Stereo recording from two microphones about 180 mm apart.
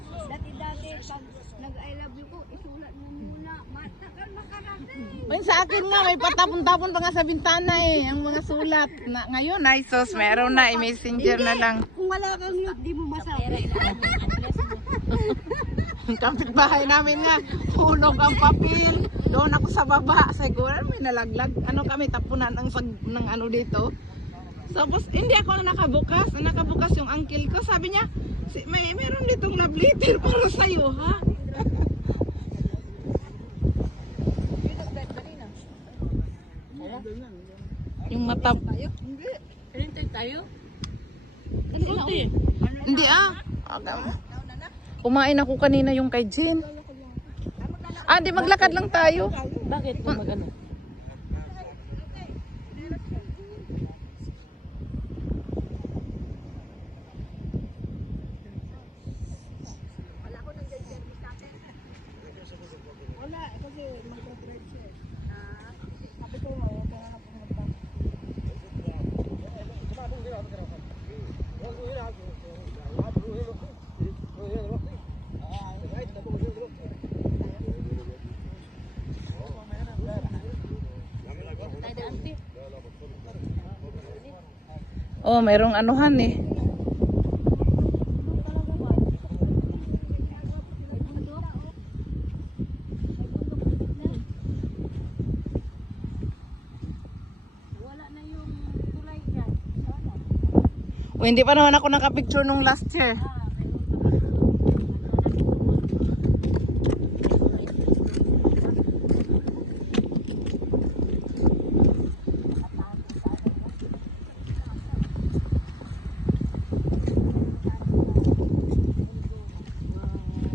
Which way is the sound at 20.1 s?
15° right (ahead or behind).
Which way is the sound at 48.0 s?
5° right (ahead or behind).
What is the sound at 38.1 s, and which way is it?
Speech, 35° right (ahead or behind).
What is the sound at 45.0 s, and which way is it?
A woman's voice, 5° right (ahead or behind).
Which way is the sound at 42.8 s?
20° right (ahead or behind).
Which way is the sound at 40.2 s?
65° right (ahead or behind).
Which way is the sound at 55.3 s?
5° left (ahead or behind).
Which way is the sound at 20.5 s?
25° right (ahead or behind).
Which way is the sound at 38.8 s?
45° right (ahead or behind).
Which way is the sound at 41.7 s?
35° right (ahead or behind).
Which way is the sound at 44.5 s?
20° left (ahead or behind).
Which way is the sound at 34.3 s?
5° left (ahead or behind).